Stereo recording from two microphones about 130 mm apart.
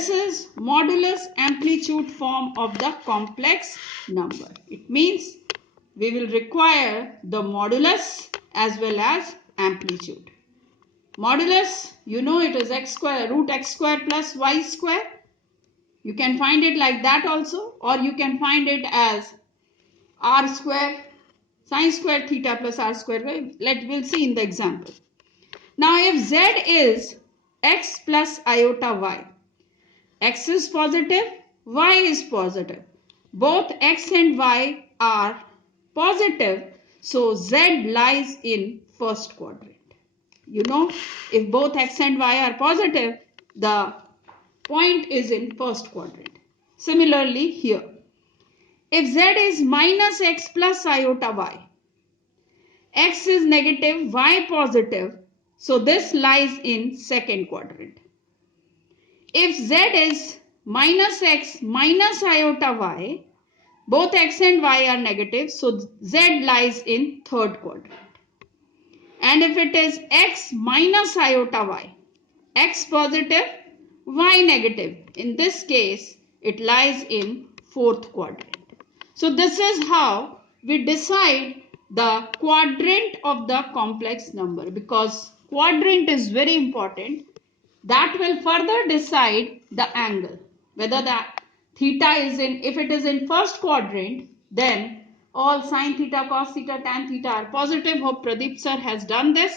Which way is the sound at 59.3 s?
30° left (ahead or behind).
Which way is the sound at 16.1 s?
35° left (ahead or behind).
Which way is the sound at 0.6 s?
30° left (ahead or behind).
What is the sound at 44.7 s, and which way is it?
A woman's voice, 40° left (ahead or behind).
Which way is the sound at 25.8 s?
25° left (ahead or behind).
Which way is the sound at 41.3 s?
25° left (ahead or behind).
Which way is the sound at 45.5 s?
25° left (ahead or behind).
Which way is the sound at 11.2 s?
30° left (ahead or behind).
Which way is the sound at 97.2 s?
25° left (ahead or behind).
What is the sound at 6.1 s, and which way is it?
A woman's voice, 35° left (ahead or behind).